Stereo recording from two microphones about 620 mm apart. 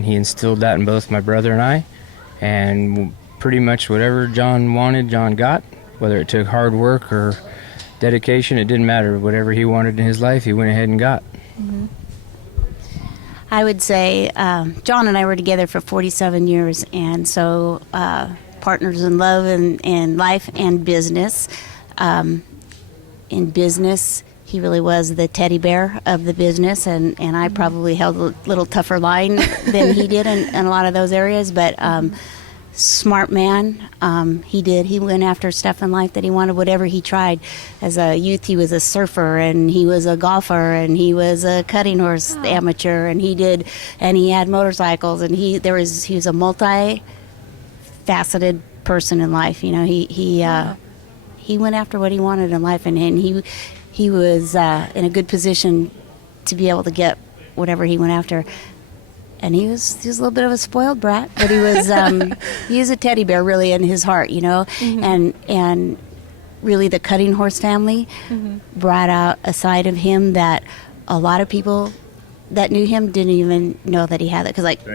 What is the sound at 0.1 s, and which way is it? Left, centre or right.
Speech, left.